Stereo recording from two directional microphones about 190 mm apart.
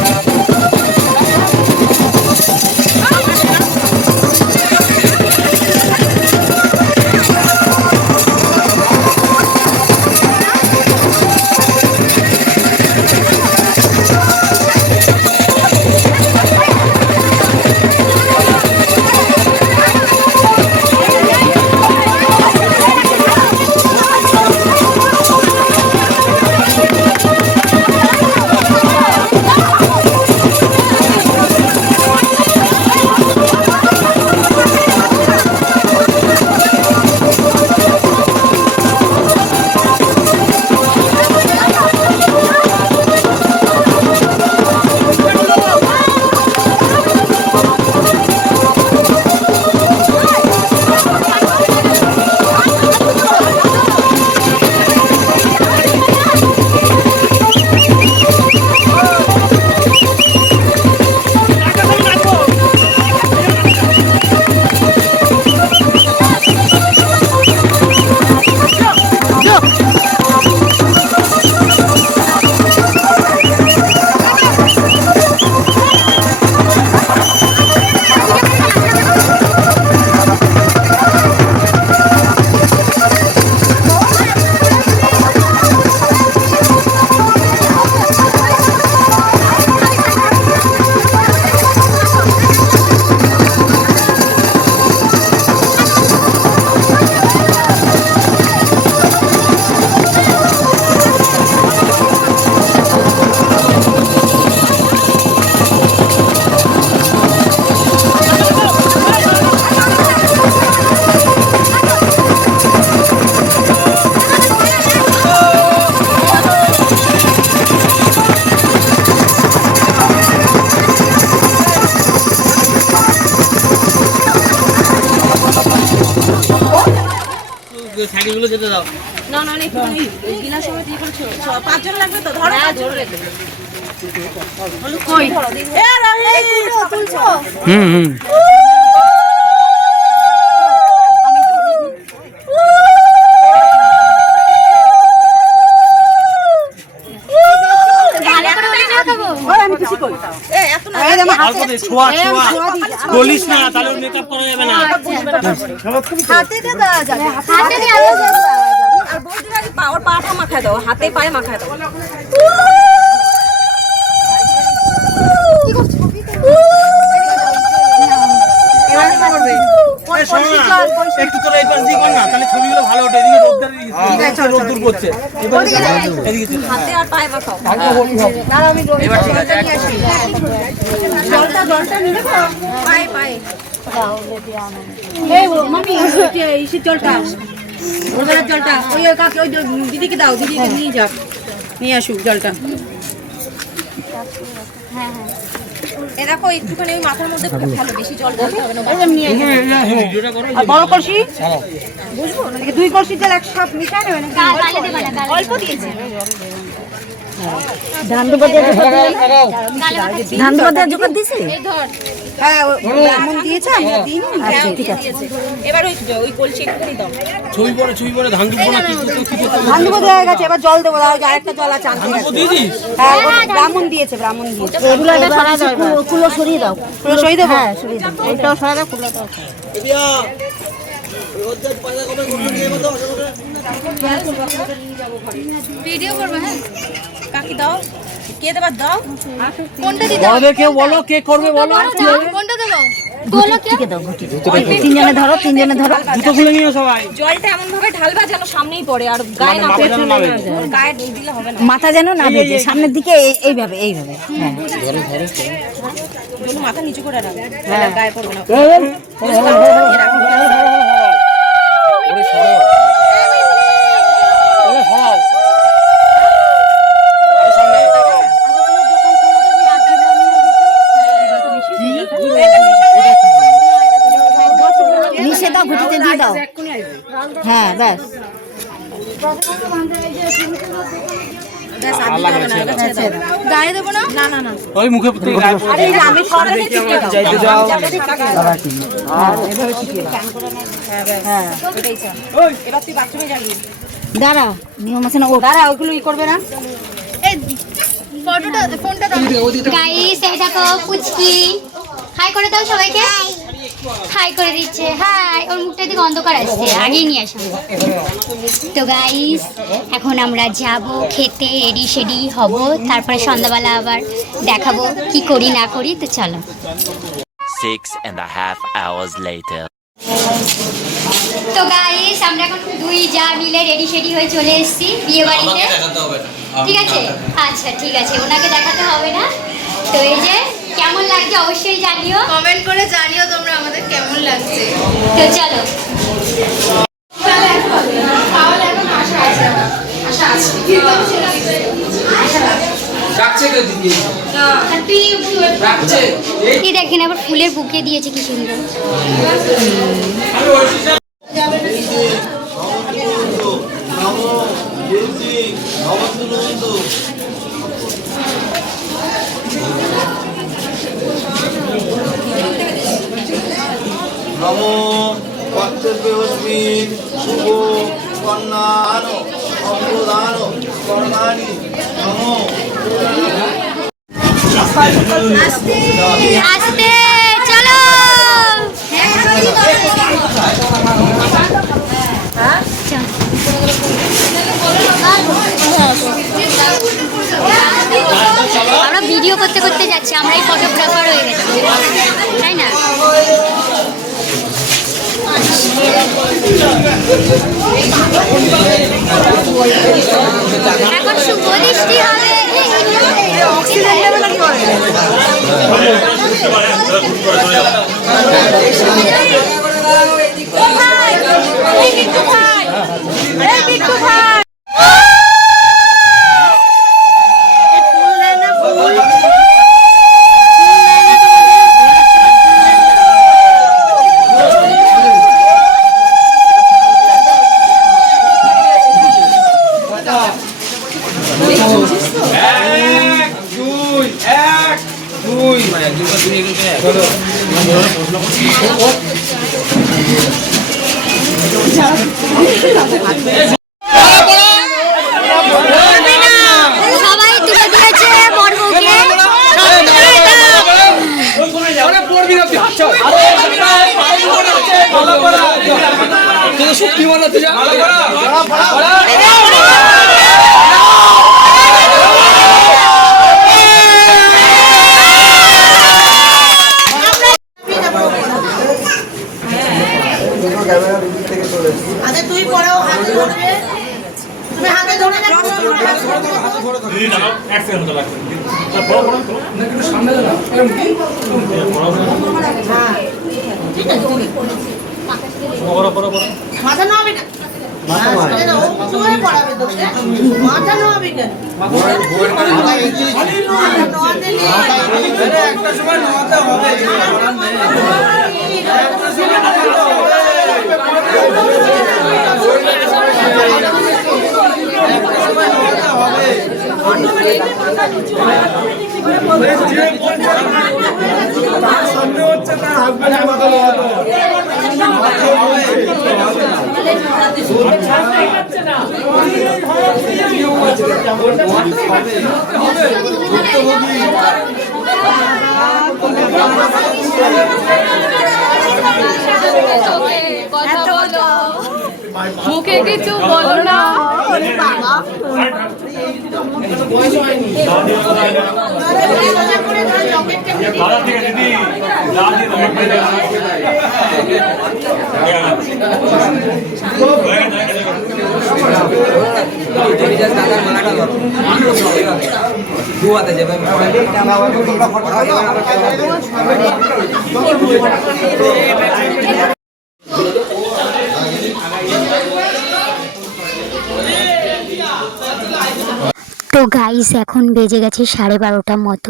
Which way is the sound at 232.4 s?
40° left (ahead or behind).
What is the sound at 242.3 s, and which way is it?
Speech, centre (ahead or behind).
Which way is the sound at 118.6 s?
25° left (ahead or behind).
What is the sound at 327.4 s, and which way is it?
A woman's voice, 5° right (ahead or behind).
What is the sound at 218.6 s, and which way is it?
A man's voice, 10° right (ahead or behind).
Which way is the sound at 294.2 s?
35° left (ahead or behind).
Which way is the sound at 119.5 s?
10° left (ahead or behind).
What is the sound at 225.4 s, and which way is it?
Speech, 5° right (ahead or behind).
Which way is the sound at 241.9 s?
15° right (ahead or behind).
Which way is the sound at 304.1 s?
10° right (ahead or behind).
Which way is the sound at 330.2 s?
10° right (ahead or behind).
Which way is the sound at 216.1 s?
60° left (ahead or behind).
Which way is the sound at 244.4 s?
60° left (ahead or behind).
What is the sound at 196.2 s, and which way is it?
A woman's voice, 45° left (ahead or behind).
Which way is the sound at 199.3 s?
65° left (ahead or behind).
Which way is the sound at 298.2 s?
Centre (ahead or behind).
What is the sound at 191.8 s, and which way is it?
Speech, 40° right (ahead or behind).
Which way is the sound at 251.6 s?
35° left (ahead or behind).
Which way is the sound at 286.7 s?
50° right (ahead or behind).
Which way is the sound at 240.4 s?
40° left (ahead or behind).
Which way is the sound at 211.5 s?
20° right (ahead or behind).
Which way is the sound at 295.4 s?
15° right (ahead or behind).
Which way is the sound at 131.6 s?
15° right (ahead or behind).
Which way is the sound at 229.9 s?
25° left (ahead or behind).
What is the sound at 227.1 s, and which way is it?
Speech, centre (ahead or behind).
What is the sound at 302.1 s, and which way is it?
Speech, 5° right (ahead or behind).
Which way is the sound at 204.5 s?
Centre (ahead or behind).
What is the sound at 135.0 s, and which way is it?
Speech, centre (ahead or behind).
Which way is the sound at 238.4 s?
65° left (ahead or behind).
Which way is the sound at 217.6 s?
90° left.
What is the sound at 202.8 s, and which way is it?
Speech, 10° right (ahead or behind).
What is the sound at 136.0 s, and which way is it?
Speech, 20° left (ahead or behind).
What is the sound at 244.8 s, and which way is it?
A woman's voice, 35° left (ahead or behind).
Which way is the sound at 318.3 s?
Centre (ahead or behind).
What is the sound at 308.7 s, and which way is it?
A woman's voice, 15° right (ahead or behind).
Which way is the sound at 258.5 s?
25° left (ahead or behind).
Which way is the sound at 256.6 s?
55° left (ahead or behind).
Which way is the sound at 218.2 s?
75° left (ahead or behind).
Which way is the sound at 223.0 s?
10° right (ahead or behind).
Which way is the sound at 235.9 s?
Centre (ahead or behind).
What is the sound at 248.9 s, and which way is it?
Speech, 30° left (ahead or behind).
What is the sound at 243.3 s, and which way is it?
Speech, 20° right (ahead or behind).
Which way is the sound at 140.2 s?
5° left (ahead or behind).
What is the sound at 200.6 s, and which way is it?
Speech, 10° right (ahead or behind).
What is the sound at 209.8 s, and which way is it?
Speech, centre (ahead or behind).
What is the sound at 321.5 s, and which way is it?
A woman's voice, 5° right (ahead or behind).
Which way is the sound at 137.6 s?
5° right (ahead or behind).